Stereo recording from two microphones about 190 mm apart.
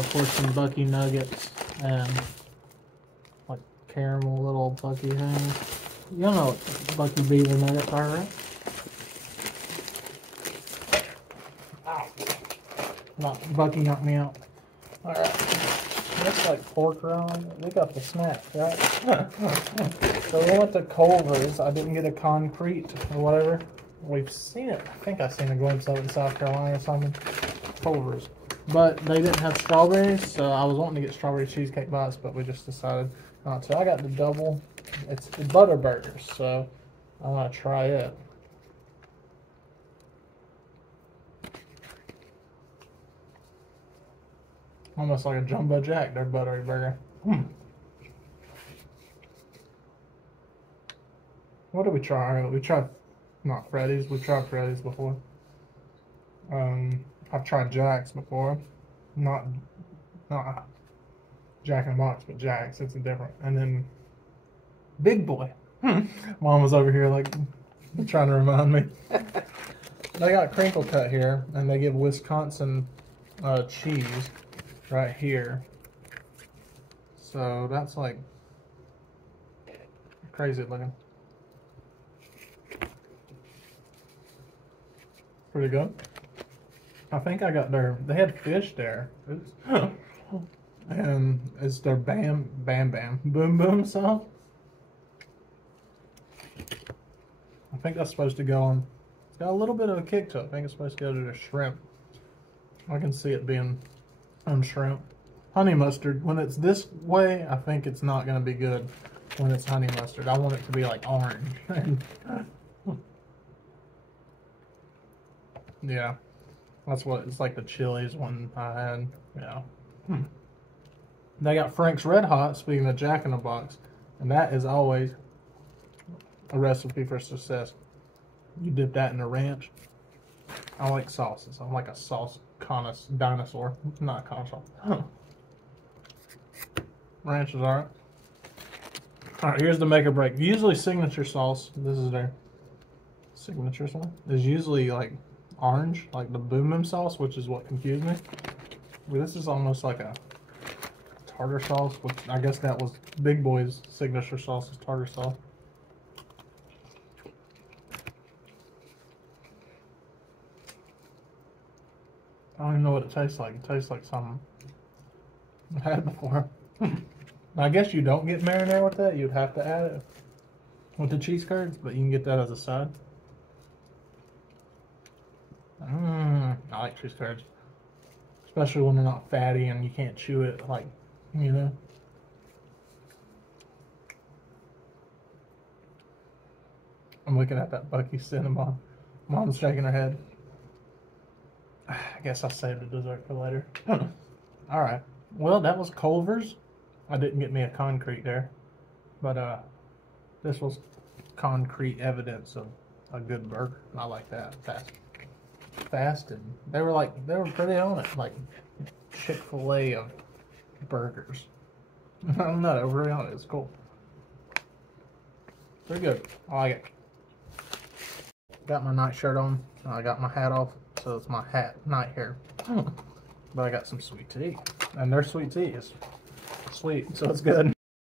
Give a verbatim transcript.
for some Bucky nuggets and like caramel little Bucky things. You know what Bucky Beaver nuggets are, right? Ow. Not Bucky knocked me out. Alright. Looks like pork rind. We got the snack, right? So we went to Culver's. I didn't get a concrete or whatever. We've seen it. I think I've seen a glimpse of it in South Carolina or something. Culver's. But they didn't have strawberries, so I was wanting to get strawberry cheesecake bites, but we just decided not to. I got the double. It's the butter burgers, so I'm going to try it. Almost like a Jumbo Jack, their buttery burger. Hmm. What did we try? We tried, not Freddy's, we tried Freddy's before. Um, I've tried Jack's before. Not, not Jack in the Box, but Jack's, it's a different. And then Big Boy. Hmm. Mom was over here like trying to remind me. They got crinkle cut here, and they give Wisconsin uh, cheese right here. So that's like crazy looking. Pretty good. I think I got their, they had fish there. And it's their Bam Bam Bam Boom Boom sauce. I think that's supposed to go on, it's got a little bit of a kick to it. I think it's supposed to go to the shrimp. I can see it being on shrimp. Honey mustard, when it's this way, I think it's not going to be good when it's honey mustard. I want it to be like orange. Yeah, that's what it's like, the Chili's one I had. Yeah. Hmm. They got Frank's Red Hot, speaking of Jack in the Box, and that is always a recipe for success. You dip that in a ranch. I like sauces. I'm like a sauce connoisseur, dinosaur, not a connoisseur. Huh. Ranch is alright. Alright, here's the make or break. Usually signature sauce, this is their signature sauce, is usually like orange, like the Boom Boom sauce, which is what confused me. Well, this is almost like a tartar sauce, which I guess that was Big Boy's signature sauce, is tartar sauce. I don't even know what it tastes like. It tastes like something I've had before. I guess you don't get marinara with that. You'd have to add it with the cheese curds, but you can get that as a side. Mmm, I like cheese curds. Especially when they're not fatty and you can't chew it, like, you know. I'm looking at that Bucky Cinnabon. Mom's shaking her head. I guess I'll save the dessert for later. Alright. Well, that was Culver's. I didn't get me a concrete there. But uh, this was concrete evidence of a good burger. I like that. Fast. Fast. And they were like, they were pretty on it. Like Chick-fil-A of burgers. I don't know. They were really on it. It's cool. Pretty good. I like it. Got my night shirt on. I got my hat off. So it's my hat, night hair. But I got some sweet tea. And their sweet tea is sweet, so it's good.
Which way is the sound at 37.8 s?
15° right (ahead or behind).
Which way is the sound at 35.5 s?
25° right (ahead or behind).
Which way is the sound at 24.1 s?
10° right (ahead or behind).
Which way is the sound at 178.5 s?
10° right (ahead or behind).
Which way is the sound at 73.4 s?
20° right (ahead or behind).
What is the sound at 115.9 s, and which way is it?
Speech, 10° right (ahead or behind).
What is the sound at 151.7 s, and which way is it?
Speech, centre (ahead or behind).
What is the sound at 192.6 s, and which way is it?
A man's voice, 15° right (ahead or behind).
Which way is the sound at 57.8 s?
10° right (ahead or behind).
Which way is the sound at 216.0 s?
10° right (ahead or behind).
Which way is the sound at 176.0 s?
10° right (ahead or behind).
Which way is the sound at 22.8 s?
15° right (ahead or behind).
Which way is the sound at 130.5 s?
10° right (ahead or behind).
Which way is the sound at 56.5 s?
15° right (ahead or behind).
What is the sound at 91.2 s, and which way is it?
Speech, 5° right (ahead or behind).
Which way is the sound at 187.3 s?
15° right (ahead or behind).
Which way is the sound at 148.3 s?
5° right (ahead or behind).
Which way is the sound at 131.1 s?
10° right (ahead or behind).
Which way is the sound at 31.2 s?
10° right (ahead or behind).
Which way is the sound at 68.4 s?
20° right (ahead or behind).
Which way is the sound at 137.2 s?
5° right (ahead or behind).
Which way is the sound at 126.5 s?
10° right (ahead or behind).